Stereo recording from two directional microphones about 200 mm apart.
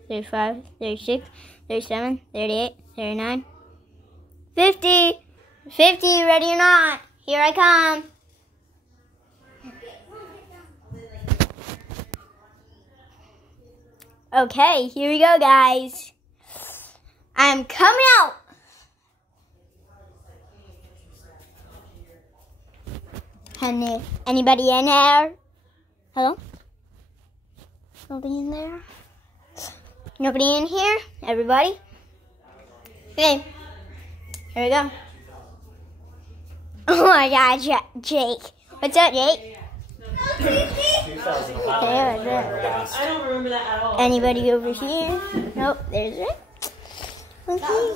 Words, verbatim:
thirty-five, thirty-six, thirty-seven, thirty-eight, thirty-nine, fifty. fifty, ready or not? Here I come. Okay, here we go, guys. I'm coming out. Any, anybody in there? Hello? Nobody in there? Nobody in here? Everybody? Okay. Here we go. Oh my God, Jake. What's up, Jake? Okay, I don't remember that at all. Anybody over here? Nope, there's it. Okay.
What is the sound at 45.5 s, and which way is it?
Zipper, 10° left (ahead or behind).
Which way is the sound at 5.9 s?
15° left (ahead or behind).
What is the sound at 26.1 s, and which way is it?
A child's voice, 20° left (ahead or behind).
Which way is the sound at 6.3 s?
5° left (ahead or behind).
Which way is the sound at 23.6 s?
15° left (ahead or behind).